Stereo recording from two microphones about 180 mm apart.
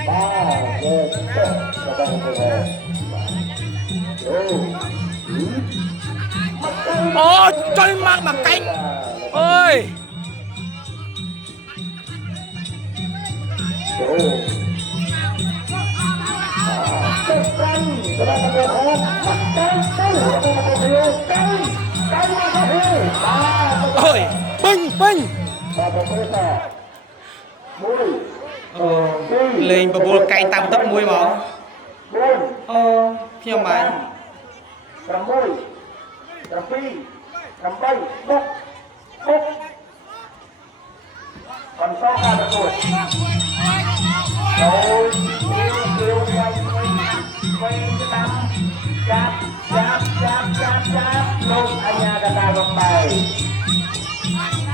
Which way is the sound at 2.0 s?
55° left (ahead or behind).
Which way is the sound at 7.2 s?
5° right (ahead or behind).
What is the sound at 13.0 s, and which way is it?
Music, 45° left (ahead or behind).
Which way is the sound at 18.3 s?
40° left (ahead or behind).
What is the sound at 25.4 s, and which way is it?
Speech, 55° left (ahead or behind).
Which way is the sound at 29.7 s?
5° left (ahead or behind).